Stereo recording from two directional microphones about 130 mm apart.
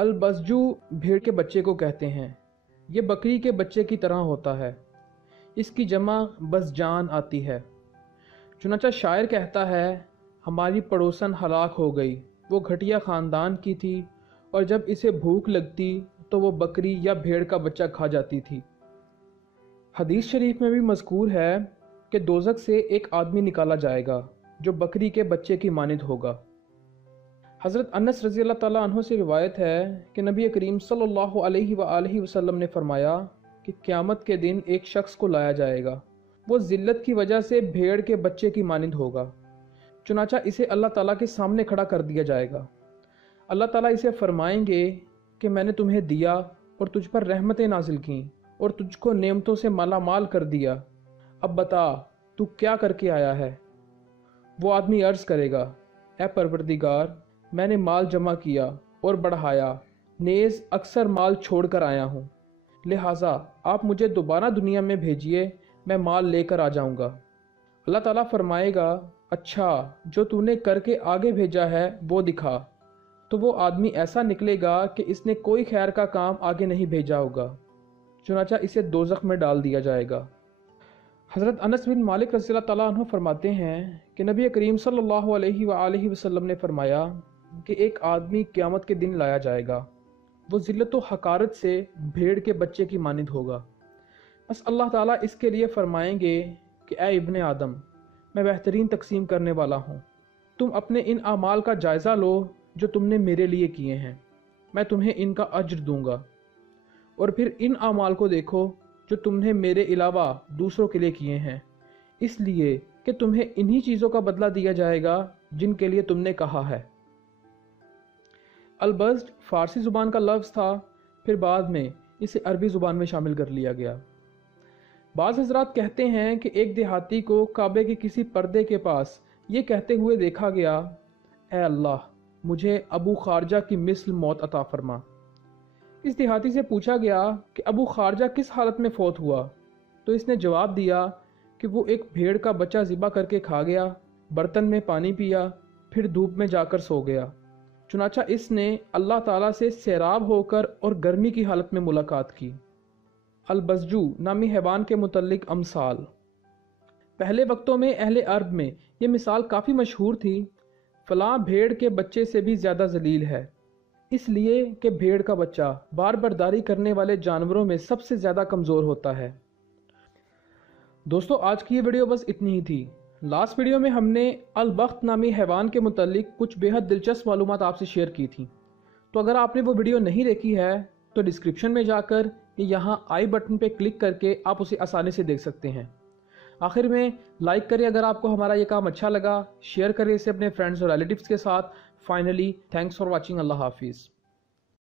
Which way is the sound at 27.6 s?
50° right (ahead or behind).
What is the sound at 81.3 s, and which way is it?
A man's voice, 50° right (ahead or behind).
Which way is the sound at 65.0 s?
45° right (ahead or behind).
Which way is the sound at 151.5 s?
50° right (ahead or behind).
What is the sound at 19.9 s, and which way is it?
Speech, 45° right (ahead or behind).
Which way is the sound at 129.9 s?
50° right (ahead or behind).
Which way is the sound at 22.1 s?
50° right (ahead or behind).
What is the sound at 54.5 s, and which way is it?
Speech, 45° right (ahead or behind).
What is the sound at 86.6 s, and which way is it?
A man's voice, 50° right (ahead or behind).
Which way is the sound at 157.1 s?
50° right (ahead or behind).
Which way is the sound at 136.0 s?
50° right (ahead or behind).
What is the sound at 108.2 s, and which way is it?
Speech, 50° right (ahead or behind).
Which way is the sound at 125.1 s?
55° right (ahead or behind).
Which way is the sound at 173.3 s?
50° right (ahead or behind).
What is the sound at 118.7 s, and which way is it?
Speech, 50° right (ahead or behind).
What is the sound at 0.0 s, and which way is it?
Speech, 45° right (ahead or behind).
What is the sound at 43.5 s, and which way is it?
Speech, 45° right (ahead or behind).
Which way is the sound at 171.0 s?
50° right (ahead or behind).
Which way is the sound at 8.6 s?
50° right (ahead or behind).